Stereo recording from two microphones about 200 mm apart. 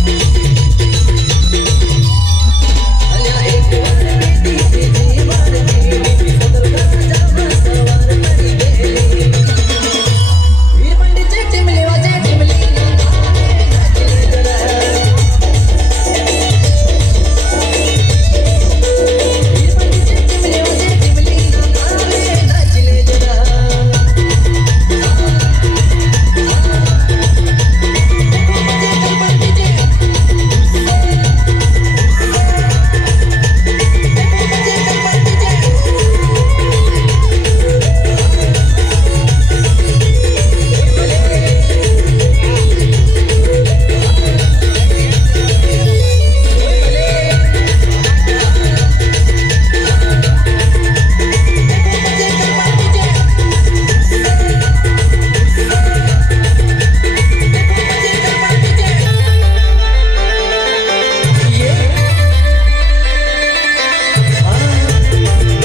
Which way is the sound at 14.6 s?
45° left (ahead or behind).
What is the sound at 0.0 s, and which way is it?
Music, 70° left (ahead or behind).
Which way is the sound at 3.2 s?
65° left (ahead or behind).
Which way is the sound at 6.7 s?
55° left (ahead or behind).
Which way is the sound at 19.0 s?
70° left (ahead or behind).